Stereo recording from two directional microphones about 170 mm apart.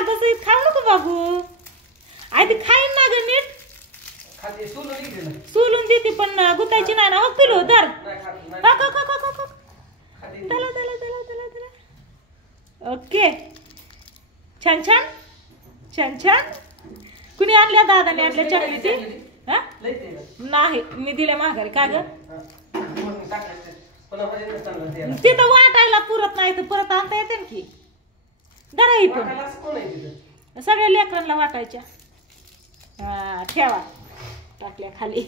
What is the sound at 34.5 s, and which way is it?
A woman's voice, 30° right (ahead or behind).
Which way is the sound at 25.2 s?
30° right (ahead or behind).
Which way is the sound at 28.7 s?
30° right (ahead or behind).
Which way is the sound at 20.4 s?
30° right (ahead or behind).